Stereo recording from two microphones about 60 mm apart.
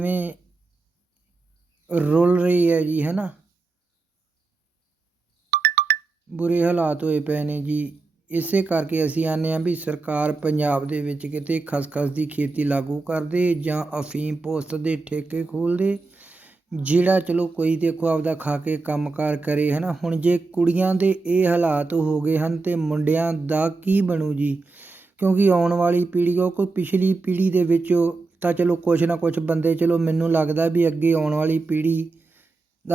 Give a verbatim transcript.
ਜਿਵੇਂ ਰੁਲ ਰਹੀ ਹੈ ਜੀ, ਹੈ ਨਾ, ਬੁਰੇ ਹਾਲਾਤ ਹੋਏ ਪਏ ਨੇ ਜੀ। ਇਸੇ ਕਰਕੇ ਅਸੀਂ ਆਨੇ ਹਾਂ ਵੀ ਸਰਕਾਰ ਪੰਜਾਬ ਦੇ ਵਿੱਚ ਕਿਤੇ ਖਸਖਸ ਦੀ ਖੇਤੀ ਲਾਗੂ ਕਰ ਦੇ ਜਾਂ ਅਫੀਮ ਪੋਸਤ ਦੇ ਠੇਕੇ ਖੋਲ੍ਹ ਦੇ, ਜਿਹੜਾ ਚਲੋ ਕੋਈ ਦੇਖੋ ਆਪਦਾ ਖਾ ਕੇ ਕੰਮਕਾਰ ਕਰੇ, ਹੈ ਨਾ। ਹੁਣ ਜੇ ਕੁੜੀਆਂ ਦੇ ਇਹ ਹਾਲਾਤ ਹੋ ਗਏ ਹਨ ਅਤੇ ਮੁੰਡਿਆਂ ਦਾ ਕੀ ਬਣੂ ਜੀ, ਕਿਉਂਕਿ ਆਉਣ ਵਾਲੀ ਪੀੜ੍ਹੀ ਉਹ ਕੋਈ ਪਿਛਲੀ ਪੀੜ੍ਹੀ ਦੇ ਵਿੱਚ ਤਾਂ ਚਲੋ ਕੁਛ ਨਾ ਕੁਛ ਬੰਦੇ, ਚਲੋ ਮੈਨੂੰ ਲੱਗਦਾ ਵੀ ਅੱਗੇ ਆਉਣ ਵਾਲੀ ਪੀੜ੍ਹੀ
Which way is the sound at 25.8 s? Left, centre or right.
Right.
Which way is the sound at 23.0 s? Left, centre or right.
Right.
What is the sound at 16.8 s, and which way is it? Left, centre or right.
Speech, right.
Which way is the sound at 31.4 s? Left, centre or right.
Right.